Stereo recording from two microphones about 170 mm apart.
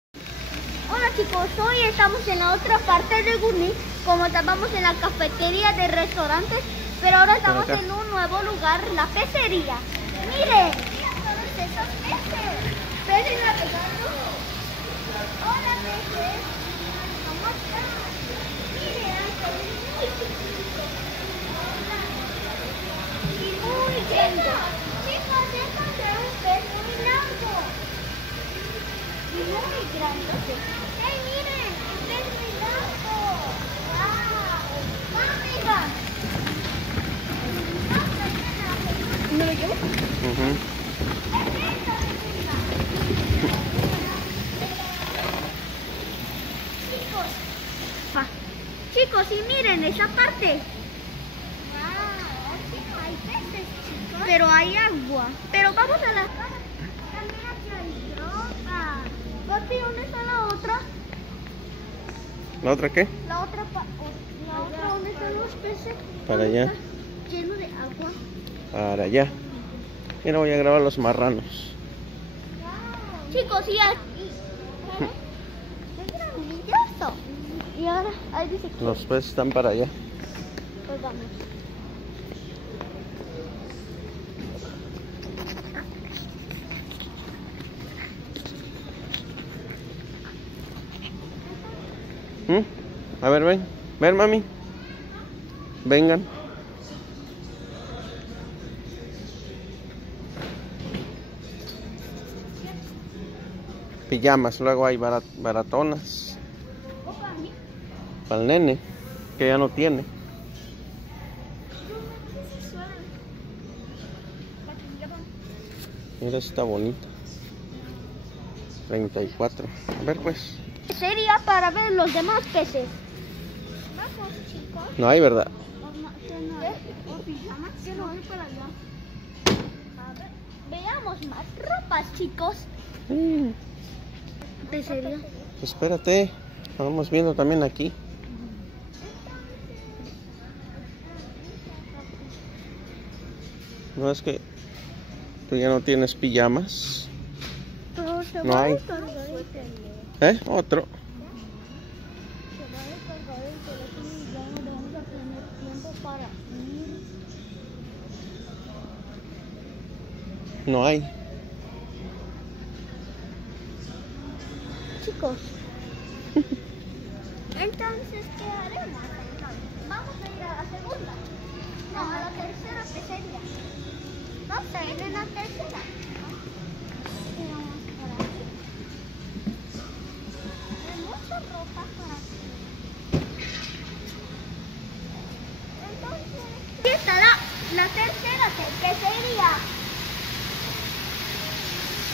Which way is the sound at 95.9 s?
20° right (ahead or behind).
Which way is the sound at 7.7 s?
10° right (ahead or behind).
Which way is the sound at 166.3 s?
50° right (ahead or behind).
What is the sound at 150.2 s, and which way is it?
Speech, 30° right (ahead or behind).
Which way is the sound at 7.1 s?
20° right (ahead or behind).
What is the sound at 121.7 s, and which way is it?
Speech, 25° left (ahead or behind).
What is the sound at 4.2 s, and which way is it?
Speech, 15° left (ahead or behind).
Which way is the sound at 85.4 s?
20° right (ahead or behind).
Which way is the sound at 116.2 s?
35° right (ahead or behind).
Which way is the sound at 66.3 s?
40° right (ahead or behind).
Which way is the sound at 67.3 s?
70° left (ahead or behind).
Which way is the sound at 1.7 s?
10° right (ahead or behind).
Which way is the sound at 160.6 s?
35° right (ahead or behind).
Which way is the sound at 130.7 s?
30° left (ahead or behind).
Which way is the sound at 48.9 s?
90° left.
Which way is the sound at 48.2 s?
90° left.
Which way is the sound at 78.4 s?
20° right (ahead or behind).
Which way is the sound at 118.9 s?
30° right (ahead or behind).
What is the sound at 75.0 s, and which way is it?
Speech, 20° right (ahead or behind).